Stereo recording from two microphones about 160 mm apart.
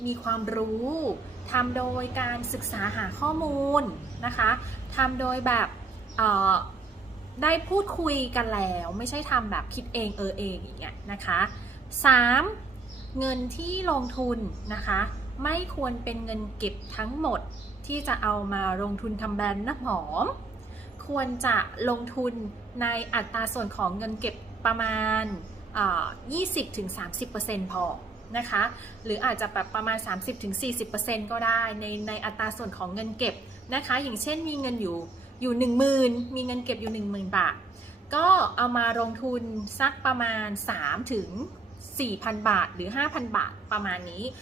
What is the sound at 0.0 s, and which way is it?
A woman's voice, 15° left (ahead or behind).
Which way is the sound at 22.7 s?
10° left (ahead or behind).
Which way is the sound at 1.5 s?
15° left (ahead or behind).